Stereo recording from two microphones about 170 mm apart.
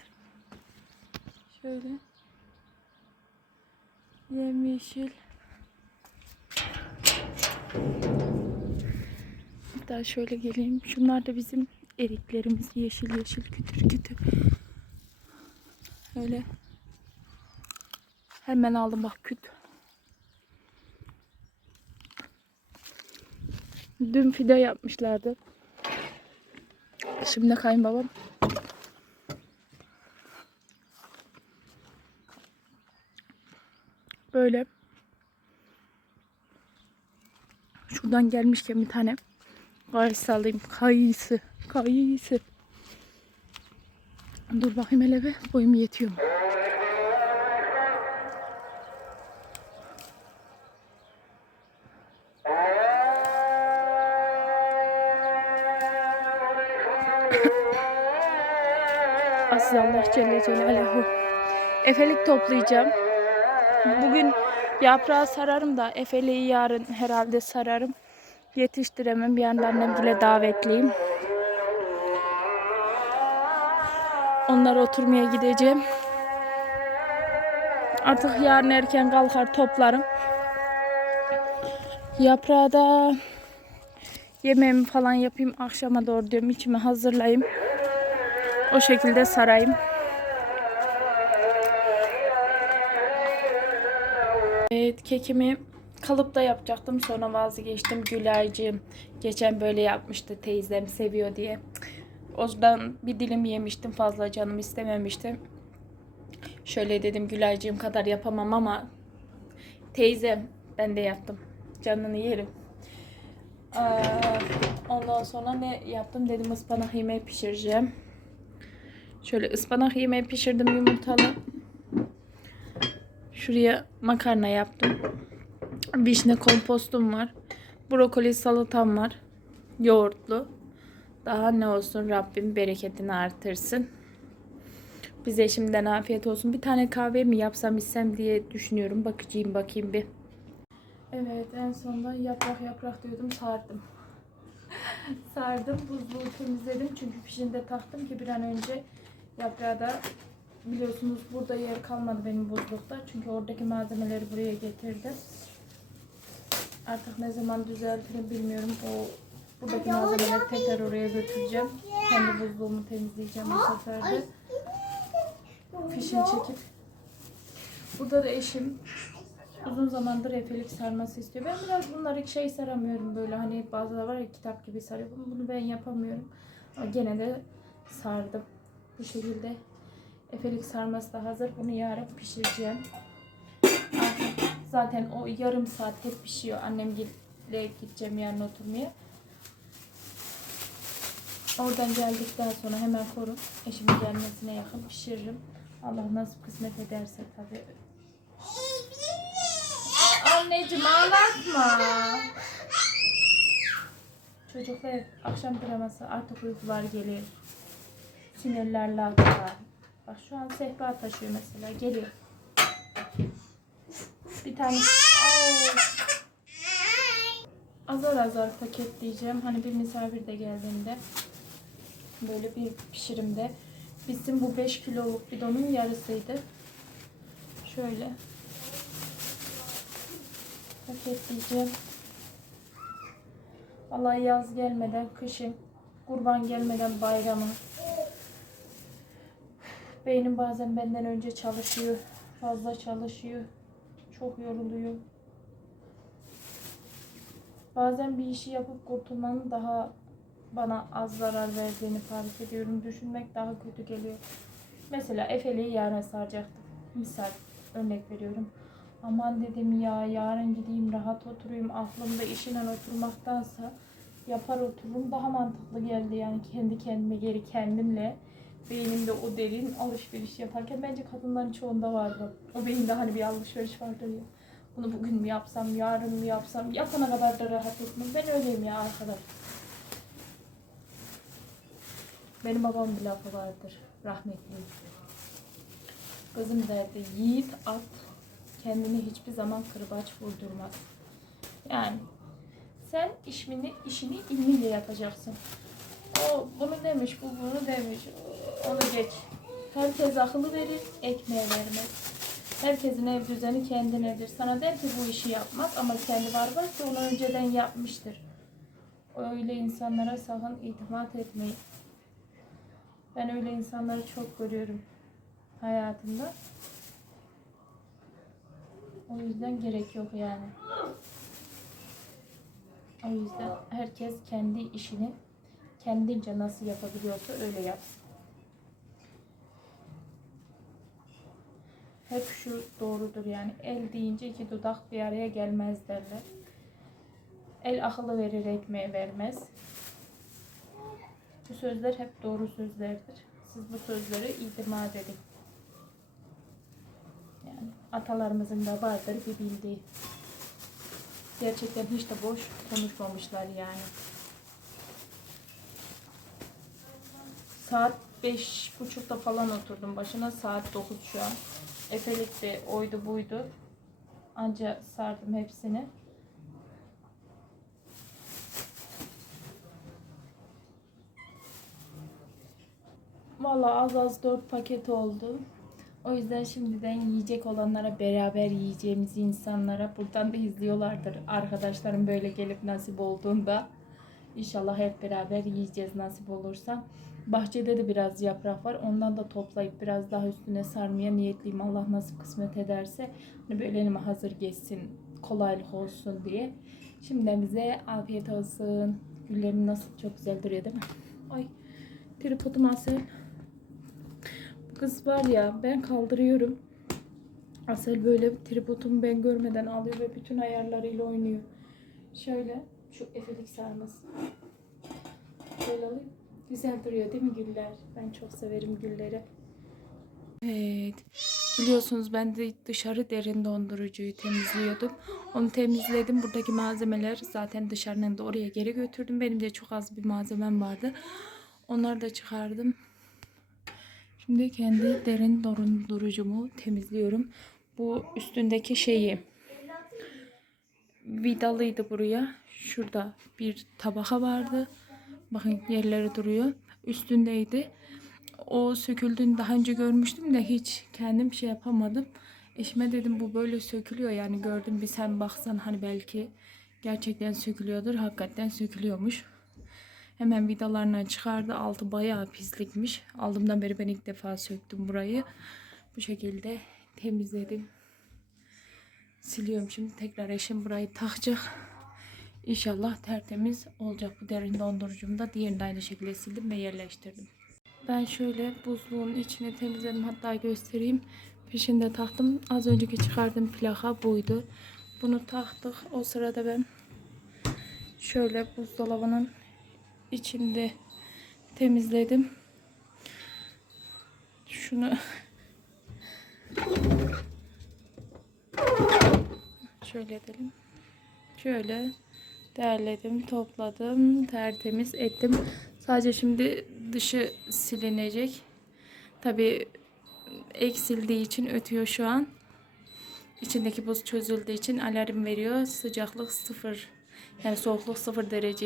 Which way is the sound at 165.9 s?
20° left (ahead or behind).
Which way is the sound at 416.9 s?
55° left (ahead or behind).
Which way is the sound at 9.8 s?
5° left (ahead or behind).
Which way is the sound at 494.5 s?
Centre (ahead or behind).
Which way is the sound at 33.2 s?
20° left (ahead or behind).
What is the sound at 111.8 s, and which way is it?
A woman's voice, 15° left (ahead or behind).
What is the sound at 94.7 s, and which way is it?
A woman's voice, 5° right (ahead or behind).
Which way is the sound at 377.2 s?
45° left (ahead or behind).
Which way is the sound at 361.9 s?
25° left (ahead or behind).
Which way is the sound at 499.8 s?
Centre (ahead or behind).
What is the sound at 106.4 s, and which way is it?
A woman's voice, centre (ahead or behind).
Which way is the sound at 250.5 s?
15° left (ahead or behind).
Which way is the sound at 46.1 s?
90° left.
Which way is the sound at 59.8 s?
75° left (ahead or behind).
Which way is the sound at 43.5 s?
Centre (ahead or behind).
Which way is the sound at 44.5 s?
20° left (ahead or behind).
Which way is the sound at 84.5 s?
10° left (ahead or behind).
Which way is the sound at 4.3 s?
15° right (ahead or behind).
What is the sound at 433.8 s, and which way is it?
Speech, 10° right (ahead or behind).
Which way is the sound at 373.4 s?
40° left (ahead or behind).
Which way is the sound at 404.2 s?
60° left (ahead or behind).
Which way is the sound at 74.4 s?
35° left (ahead or behind).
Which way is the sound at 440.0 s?
5° left (ahead or behind).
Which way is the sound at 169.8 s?
20° left (ahead or behind).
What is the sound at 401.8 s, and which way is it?
Speech, 60° left (ahead or behind).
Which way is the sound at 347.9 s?
10° left (ahead or behind).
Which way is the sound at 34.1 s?
10° left (ahead or behind).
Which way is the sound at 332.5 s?
15° left (ahead or behind).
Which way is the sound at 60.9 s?
60° left (ahead or behind).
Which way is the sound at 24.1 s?
15° right (ahead or behind).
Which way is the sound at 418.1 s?
55° left (ahead or behind).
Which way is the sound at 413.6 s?
55° left (ahead or behind).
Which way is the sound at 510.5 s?
Centre (ahead or behind).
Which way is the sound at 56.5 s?
70° left (ahead or behind).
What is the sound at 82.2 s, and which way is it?
Music, 30° left (ahead or behind).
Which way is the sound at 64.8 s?
5° right (ahead or behind).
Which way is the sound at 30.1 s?
10° left (ahead or behind).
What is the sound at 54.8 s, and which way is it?
Music, 60° left (ahead or behind).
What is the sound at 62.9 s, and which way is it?
Carnatic music, 90° left.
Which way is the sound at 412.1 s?
55° left (ahead or behind).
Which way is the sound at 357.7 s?
25° left (ahead or behind).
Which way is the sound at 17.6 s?
15° left (ahead or behind).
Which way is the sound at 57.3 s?
20° left (ahead or behind).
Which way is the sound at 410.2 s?
55° left (ahead or behind).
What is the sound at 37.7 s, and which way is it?
Speech, 15° left (ahead or behind).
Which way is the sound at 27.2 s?
20° left (ahead or behind).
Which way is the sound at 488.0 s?
15° left (ahead or behind).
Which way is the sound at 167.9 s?
20° left (ahead or behind).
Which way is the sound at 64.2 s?
85° left.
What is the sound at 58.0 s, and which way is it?
Music, 70° left (ahead or behind).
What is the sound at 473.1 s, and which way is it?
Speech, 10° right (ahead or behind).